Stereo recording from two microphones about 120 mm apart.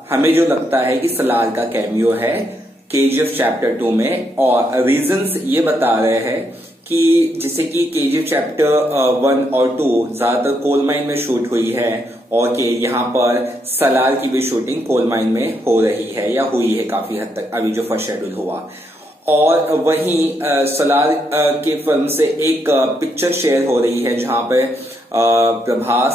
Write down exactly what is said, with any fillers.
हमें जो लगता है कि सलाल का कैमियो है केजीएफ चैप्टर टू में, और रीजंस ये बता रहे हैं कि जैसे कि केजीएफ चैप्टर वन और टू ज्यादातर कोल माइन में शूट हुई है और कि यहाँ पर सलाल की भी शूटिंग कोल माइन में हो रही है या हुई है काफी हद तक अभी जो फर्स्ट शेड्यूल हुआ। और वहीं आ, सलाल आ, के फिल्म से एक पिक्चर शेयर हो रही है जहां पे प्रभास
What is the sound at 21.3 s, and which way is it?
Speech, 20° right (ahead or behind).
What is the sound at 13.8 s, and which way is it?
Speech, 15° right (ahead or behind).